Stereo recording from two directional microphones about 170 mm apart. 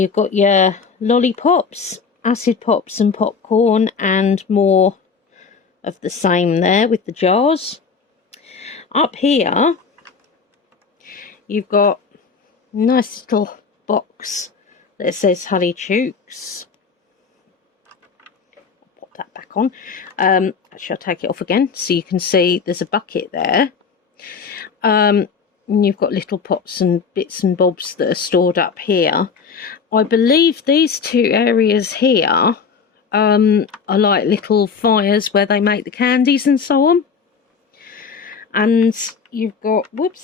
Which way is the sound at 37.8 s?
55° left (ahead or behind).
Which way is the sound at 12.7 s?
60° left (ahead or behind).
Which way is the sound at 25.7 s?
65° left (ahead or behind).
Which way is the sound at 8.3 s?
40° left (ahead or behind).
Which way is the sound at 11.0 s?
55° left (ahead or behind).